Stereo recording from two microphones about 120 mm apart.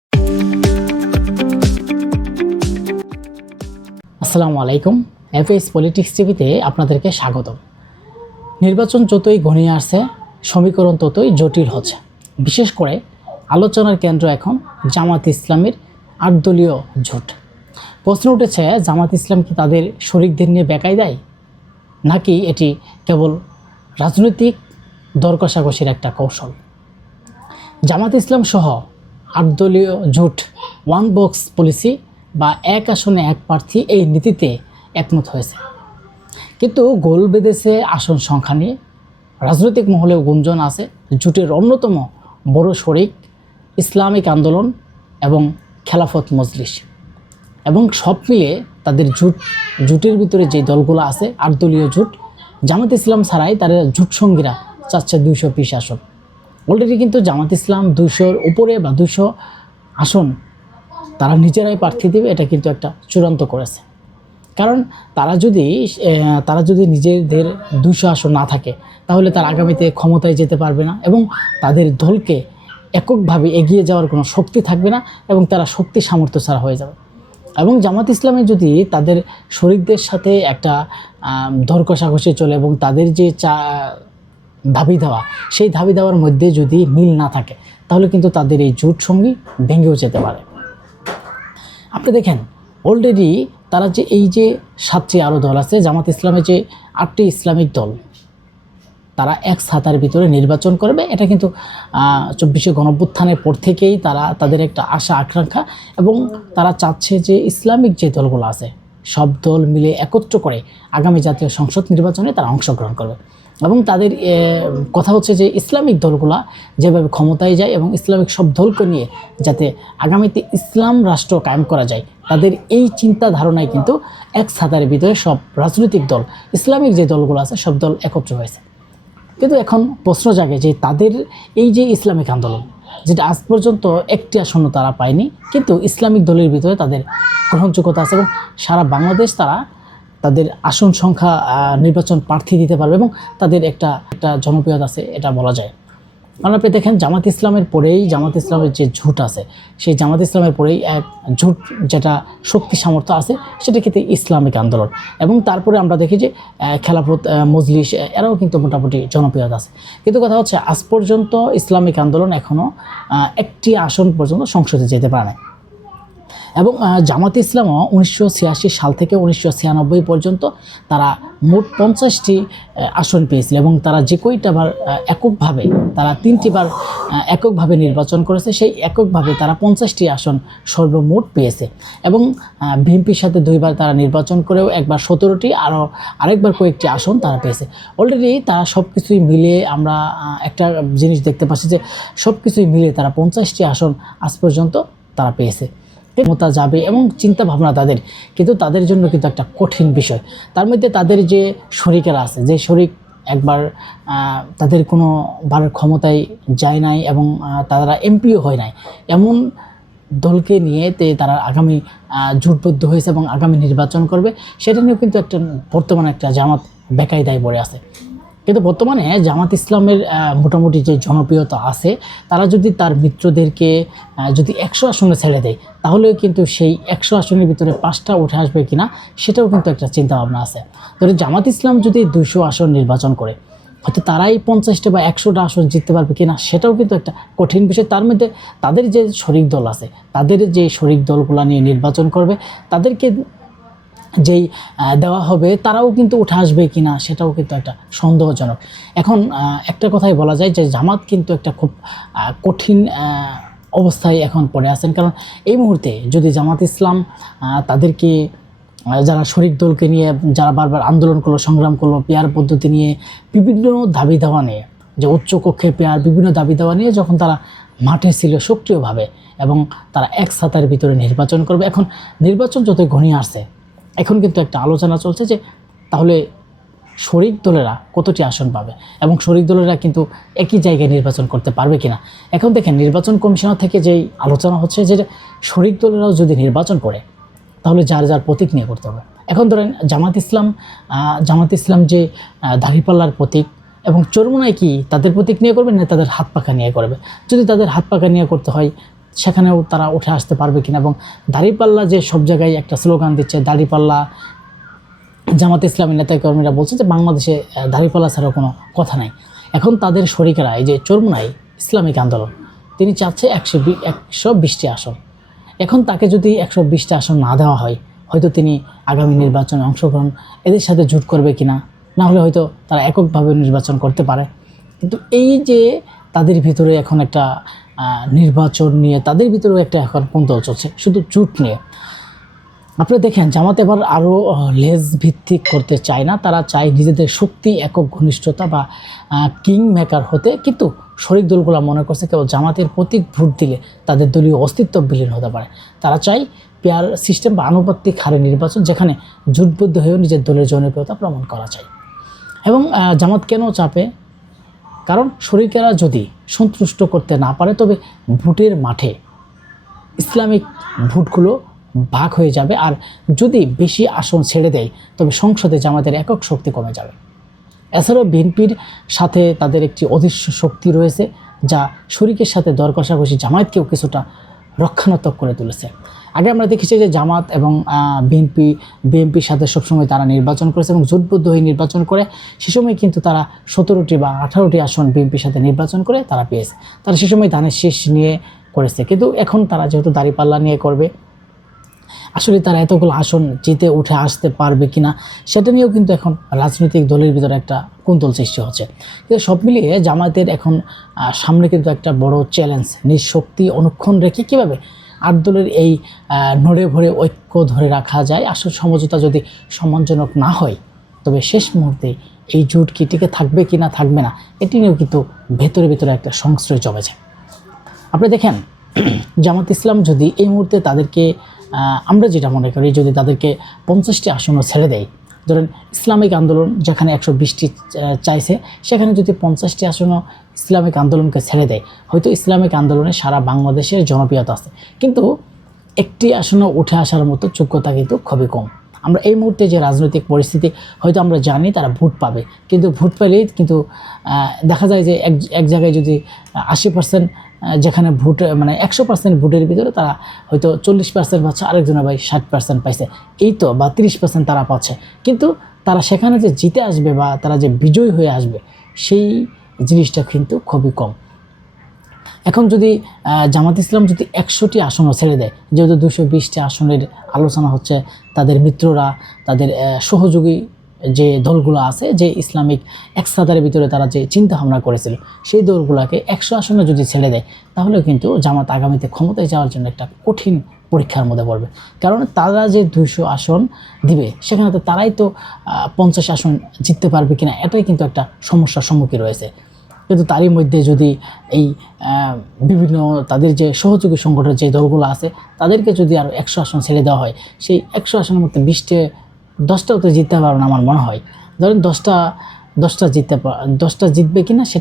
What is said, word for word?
আসসালামু আলাইকুম, FS politics টিভিতে আপনাদেরকে স্বাগত। নির্বাচন যতই ঘনিয়ে আসছে, সমীকরণ ততই জটিল হচ্ছে। বিশেষ করে আলোচনার কেন্দ্র এখন জামাত ইসলামের আটদলীয় জোট। প্রশ্ন উঠেছে, জামাত ইসলাম কি তাদের শরিকদের নিয়ে বেকায় দেয়, নাকি এটি কেবল রাজনৈতিক দর কষাকষির একটা কৌশল? জামাত ইসলাম সহ আটদলীয় জোট ওয়ান বক্স পলিসি বা এক আসনে এক প্রার্থী এই নীতিতে একমত হয়েছে, কিন্তু গোল বেঁধেছে আসন সংখ্যা নিয়ে। রাজনৈতিক মহলেও গুঞ্জন আছে জোটের অন্যতম বড় শরিক ইসলামিক আন্দোলন এবং খেলাফত মজলিস, এবং সব মিলিয়ে তাদের জোট জোটের ভিতরে যে দলগুলো আছে আটদলীয় জোট, জামাত ইসলাম ছাড়াই তারা জোট সঙ্গীরা চাচ্ছে দুইশো বিশ আসন। অলরেডি কিন্তু জামাত ইসলাম দুইশোর উপরে বা দুইশো আসন তারা নিজেরাই প্রার্থী দেবে, এটা কিন্তু একটা চূড়ান্ত করেছে। কারণ তারা যদি তারা যদি নিজেদের দুইশো আসন না থাকে, তাহলে তারা আগামীতে ক্ষমতায় যেতে পারবে না এবং তাদের দলকে এককভাবে এগিয়ে যাওয়ার কোনো শক্তি থাকবে না এবং তারা শক্তি সামর্থ্য ছাড়া হয়ে যাবে। এবং জামাত ইসলামে যদি তাদের শরিকদের সাথে একটা দর কষাকষি চলে এবং তাদের যে চা দাবি দেওয়া, সেই দাবি দেওয়ার মধ্যে যদি মিল না থাকে, তাহলে কিন্তু তাদের এই জোট সঙ্গী ভেঙেও যেতে পারে। আপনি দেখেন, অলরেডি তারা যে এই যে সাতটি আরও দল আছে, জামাত ইসলামের যে আটটি ইসলামিক দল, তারা এক ছাতার ভিতরে নির্বাচন করবে। এটা কিন্তু চব্বিশে গণঅভ্যুত্থানের পর থেকেই তারা তাদের একটা আশা আকাঙ্ক্ষা, এবং তারা চাচ্ছে যে ইসলামিক যে দলগুলো আছে সব দল মিলে একত্র করে আগামী জাতীয় সংসদ নির্বাচনে তারা অংশগ্রহণ করবে। এবং তাদের কথা হচ্ছে যে ইসলামিক দলগুলা যেভাবে ক্ষমতায় যায় এবং ইসলামিক সব দলকে নিয়ে যাতে আগামীতে ইসলাম রাষ্ট্র কায়েম করা যায়, তাদের এই চিন্তা ধারণায় কিন্তু এক ছাতার ভিতরে সব রাজনৈতিক দল, ইসলামিক যে দলগুলো আছে সব দল একত্র হয়েছে। কিন্তু এখন প্রশ্ন জাগে যে তাদের এই যে ইসলামিক আন্দোলন, যেটা আজ পর্যন্ত একটি আসন তারা পায়নি, কিন্তু ইসলামিক দলের ভিতরে তাদের গ্রহণযোগ্যতা আছে এবং সারা বাংলাদেশ তারা তাদের আসন সংখ্যা নির্বাচন প্রার্থী দিতে পারবে এবং তাদের একটা একটা জনপ্রিয়তা আছে, এটা বলা যায়। কারণ আপনি দেখেন, জামাত ইসলামের পরেই জামাত ইসলামের যে জোট আছে, সেই জামাত ইসলামের পরেই এক জোট যেটা শক্তি সামর্থ্য আছে, সেটা কিন্তু ইসলামিক আন্দোলন। এবং তারপরে আমরা দেখি যে খেলাফত মজলিস, এরাও কিন্তু মোটামুটি জনপ্রিয়তা আছে। কিন্তু কথা হচ্ছে, আজ পর্যন্ত ইসলামিক আন্দোলন এখনও একটি আসন পর্যন্ত সংসদে যেতে পারে না। এবং জামাত ইসলামও উনিশশো ছিয়াশি সাল থেকে উনিশশো ছিয়ানব্বই পর্যন্ত তারা মোট পঞ্চাশটি আসন পেয়েছিল এবং তারা যে কয়টাবার এককভাবে তারা তিনটিবার এককভাবে নির্বাচন করেছে, সেই এককভাবে তারা পঞ্চাশটি আসন সর্বমোট পেয়েছে। এবং বিএনপির সাথে দুইবার তারা নির্বাচন করেও একবার সতেরোটি, আরও আরেকবার কয়েকটি আসন তারা পেয়েছে। অলরেডি তারা সব কিছুই মিলে আমরা একটা জিনিস দেখতে পাচ্ছি যে সব কিছুই মিলে তারা পঞ্চাশটি আসন আজ পর্যন্ত তারা পেয়েছে। ক্ষমতা যাবে এবং চিন্তা ভাবনা তাদের, কিন্তু তাদের জন্য কিন্তু একটা কঠিন বিষয়। তার মধ্যে তাদের যে শরিকেরা আছে, যে শরিক একবার তাদের কোনো বার ক্ষমতায় যায় নাই এবং তারা এমপিও হয় নাই, এমন দলকে নিয়ে তারা আগামী জোটবদ্ধ হয়েছে এবং আগামী নির্বাচন করবে, সেটা নিয়েও কিন্তু একটা বর্তমানে একটা জামাত বেকায়দায় পড়ে আছে। কিন্তু বর্তমানে জামাত ইসলামের মোটামুটি যে জনপ্রিয়তা আছে, তারা যদি তার মিত্রদেরকে যদি একশো আসনে ছেড়ে দেয়, তাহলেও কিন্তু সেই একশো আসনের ভিতরে পাঁচটা উঠে আসবে কিনা, সেটাও কিন্তু একটা চিন্তাভাবনা আছে। তবে জামাত ইসলাম যদি দুইশো আসন নির্বাচন করে, হয়তো তারাই পঞ্চাশটা বা একশোটা আসন জিততে পারবে কিনা, সেটাও কিন্তু একটা কঠিন বিষয়। তার মধ্যে তাদের যে শরিক দল আছে, তাদের যে শরিক দলগুলো নিয়ে নির্বাচন করবে, তাদেরকে যেই দেওয়া হবে তারাও কিন্তু উঠে আসবে কিনা, সেটাও কিন্তু একটা সন্দেহজনক। এখন একটা কথাই বলা যায় যে জামাত কিন্তু একটা খুব কঠিন অবস্থায় এখন পড়ে আছেন। কারণ এই মুহূর্তে যদি জামাত ইসলাম তাদেরকে যারা শরিক দলকে নিয়ে যারা বারবার আন্দোলন করলো, সংগ্রাম করলো, পেয়ার পদ্ধতি নিয়ে বিভিন্ন দাবি দাওয়া নিয়ে, যে উচ্চ কক্ষে পেয়ার, বিভিন্ন দাবি দাওয়া নিয়ে যখন তারা মাঠে ছিল সক্রিয়ভাবে এবং তারা এক ছাতার ভিতরে নির্বাচন করবে। এখন নির্বাচন যত ঘনিয়ে আসছে, এখন কিন্তু একটা আলোচনা চলছে যে তাহলে শরিক দলেরা কতটি আসন পাবে এবং শরিক দলেরা কিন্তু একই জায়গায় নির্বাচন করতে পারবে কিনা। এখন দেখেন নির্বাচন কমিশনার থেকে যেই আলোচনা হচ্ছে যে শরিক দলেরাও যদি নির্বাচন করে তাহলে যার যার প্রতীক নিয়ে করতে হবে। এখন ধরেন জামাত ইসলাম জামাত ইসলাম যে দাঁড়িপাল্লার প্রতীক এবং চরমোনাই কি তাদের প্রতীক নিয়ে করবে না তাদের হাত পাখা নিয়ে করবে। যদি তাদের হাত পাখা নিয়ে করতে হয় সেখানেও তারা উঠে আসতে পারবে কিনা। এবং দাঁড়িপাল্লা যে সব জায়গায় একটা স্লোগান দিচ্ছে, দাঁড়িপাল্লা, জামাত ইসলামী নেতাকর্মীরা বলছে যে বাংলাদেশে দাঁড়িপাল্লা ছাড়াও কোনো কথা নাই। এখন তাদের শরিকেরা এই যে চরমোনাই ইসলামিক আন্দোলন, তিনি চাচ্ছে একশো একশো বিশটি আসন। এখন তাকে যদি একশো বিশটা আসন না দেওয়া হয়, হয়তো তিনি আগামী নির্বাচনে অংশগ্রহণ এদের সাথে জোট করবে কিনা, না হলে হয়তো তারা এককভাবে নির্বাচন করতে পারে। কিন্তু এই যে তাদের ভিতরে এখন একটা নির্বাচন নিয়ে তাদের ভিতরেও একটা এখন কোন্দল চলছে শুধু জোট নিয়ে। আপনারা দেখেন জামাত এবার আরও লেজ ভিত্তিক করতে চায় না, তারা চায় নিজেদের শক্তি, একক ঘনিষ্ঠতা বা কিং মেকার হতে। কিন্তু শরিক দলগুলো মনে করছে কেবল জামাতের প্রতীক ভোট দিলে তাদের দলীয় অস্তিত্ব বিলীন হতে পারে। তারা চায় পেয়ার সিস্টেম বা আনুপাতিক হারে নির্বাচন, যেখানে জোটবদ্ধ হয়েও নিজের দলের জনপ্রিয়তা প্রমাণ করা চায়। এবং জামাত কেন চাপে? কারণ শরিকেরা যদি সন্তুষ্ট করতে না পারে তবে ভোটের মাঠে ইসলামিক ভোটগুলো ভাগ হয়ে যাবে, আর যদি বেশি আসন ছেড়ে দেয় তবে সংসদে জামাতের একক শক্তি কমে যাবে। এছাড়াও বিএনপির সাথে তাদের একটি অদৃশ্য শক্তি রয়েছে যা শরিকের সাথে দর কষাকষি জামায়াতকেও কিছুটা রক্ষণাত্মক করে তুলেছে। আগে আমরা দেখেছি যে জামাত এবং বিএনপি বিএনপির সাথে সবসময় তারা নির্বাচন করেছে এবং জোটবদ্ধ হয়ে নির্বাচন করে। সে সময় কিন্তু তারা সতেরোটি বা আঠারোটি আসন বিএনপির সাথে নির্বাচন করে তারা পেয়েছে। তারা সে সময় ধানের শীষ নিয়ে করেছে, কিন্তু এখন তারা যেহেতু দাঁড়িপাল্লা নিয়ে করবে, আসলে তারা এতগুলো আসন জিতে উঠে আসতে পারবে কিনা সেটা নিয়েও কিন্তু এখন রাজনৈতিক দলের ভিতরে একটা কুন্তল সৃষ্টি হচ্ছে। কিন্তু সব মিলিয়ে জামায়াতের এখন সামনে কিন্তু একটা বড় চ্যালেঞ্জ, নিজ শক্তি অনুক্ষণ রেখে কীভাবে আট দলের এই নড়ে ভরে ঐক্য ধরে রাখা যায়। আসল সমঝোতা যদি সম্মানজনক না হয় তবে শেষ মুহূর্তে এই জোট কি টিকে থাকবে কি না থাকবে না, এটি নিয়েও কিন্তু ভেতরে ভেতরে একটা সংশ্রয় জমে যায়। আপনি দেখেন জামাত ইসলাম যদি এই মুহূর্তে তাদেরকে, আমরা যেটা মনে করি, যদি তাদেরকে পঞ্চাশটি আসনও ছেড়ে দেয়, ধরেন ইসলামিক আন্দোলন যেখানে একশো বিশটি চাইছে সেখানে যদি পঞ্চাশটি আসনও ইসলামিক আন্দোলনকে ছেড়ে দেয়, হয়তো ইসলামিক আন্দোলনে সারা বাংলাদেশের জনপ্রিয়তা আছে, কিন্তু একটি আসনও উঠে আসার মতো যোগ্যতা কিন্তু খুবই কম। আমরা এই মুহূর্তে যে রাজনৈতিক পরিস্থিতি, হয়তো আমরা জানি তারা ভোট পাবে, কিন্তু ভোট পেলেই কিন্তু দেখা যায় যে এক এক জায়গায় যদি আশি পার্সেন্ট যেখানে ভোট মানে একশো পার্সেন্ট ভোটের ভিতরে তারা হয়তো চল্লিশ পার্সেন্ট পাচ্ছে, আরেকজনের ভাই ষাট পার্সেন্ট পাইছে, এই তো বা তিরিশ পার্সেন্ট তারা পাচ্ছে, কিন্তু তারা সেখানে যে জিতে আসবে বা তারা যে বিজয়ী হয়ে আসবে সেই জিনিসটা কিন্তু খুবই কম। এখন যদি জামাত ইসলাম যদি একশোটি আসনও ছেড়ে দেয়, যেহেতু দুশো বিশটি আসনের আলোচনা হচ্ছে, তাদের মিত্ররা, তাদের সহযোগী যে দলগুলো আছে, যে ইসলামিক একসাথের ভিতরে তারা যে চিন্তা ভাবনা করেছিল, সেই দলগুলোকে একশো আসনে যদি ছেড়ে দেয় তাহলে কিন্তু জামাত আগামীতে ক্ষমতায় যাওয়ার জন্য একটা কঠিন পরীক্ষার মধ্যে পড়বে। কারণ তারা যে দুইশো আসন দিবে সেখানে তো তারাই তো পঞ্চাশ আসন জিততে পারবে কিনা, এটাই কিন্তু একটা সমস্যার সম্মুখীন রয়েছে। কিন্তু তারই মধ্যে যদি এই বিভিন্ন তাদের যে সহযোগী সংগঠনের যে দলগুলো আছে তাদেরকে যদি আরও একশো আসন ছেড়ে দেওয়া হয়, সেই একশো আসনের মধ্যে বিশটে দশটাও তো জিততে পারবে না আমার মনে হয়। ধরেন দশটা দশটা জিততে দশটা জিতবে কিনা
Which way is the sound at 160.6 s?
45° right (ahead or behind).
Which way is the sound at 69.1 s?
45° right (ahead or behind).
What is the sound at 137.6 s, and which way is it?
Speech, 40° right (ahead or behind).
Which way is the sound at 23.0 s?
45° right (ahead or behind).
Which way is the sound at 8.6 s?
45° right (ahead or behind).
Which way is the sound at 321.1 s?
45° right (ahead or behind).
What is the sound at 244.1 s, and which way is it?
Speech, 40° right (ahead or behind).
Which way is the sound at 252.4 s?
35° right (ahead or behind).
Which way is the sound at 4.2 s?
45° right (ahead or behind).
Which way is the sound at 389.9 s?
45° right (ahead or behind).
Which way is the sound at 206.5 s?
40° right (ahead or behind).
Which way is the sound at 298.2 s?
45° right (ahead or behind).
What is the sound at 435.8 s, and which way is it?
Speech, 45° right (ahead or behind).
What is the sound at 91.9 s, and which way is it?
Speech, 45° right (ahead or behind).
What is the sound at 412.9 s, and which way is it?
Speech, 45° right (ahead or behind).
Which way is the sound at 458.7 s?
45° right (ahead or behind).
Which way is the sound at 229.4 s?
40° right (ahead or behind).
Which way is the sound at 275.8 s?
40° right (ahead or behind).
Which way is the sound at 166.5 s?
40° right (ahead or behind).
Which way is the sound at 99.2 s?
45° right (ahead or behind).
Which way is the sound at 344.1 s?
40° right (ahead or behind).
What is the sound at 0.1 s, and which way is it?
Music, centre (ahead or behind).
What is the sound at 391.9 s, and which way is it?
Speech, 40° right (ahead or behind).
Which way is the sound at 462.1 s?
40° right (ahead or behind).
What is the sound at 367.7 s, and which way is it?
Speech, 40° right (ahead or behind).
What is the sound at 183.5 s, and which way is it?
Speech, 45° right (ahead or behind).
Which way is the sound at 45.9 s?
45° right (ahead or behind).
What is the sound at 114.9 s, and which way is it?
Speech, 40° right (ahead or behind).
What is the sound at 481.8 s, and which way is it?
Speech, 40° right (ahead or behind).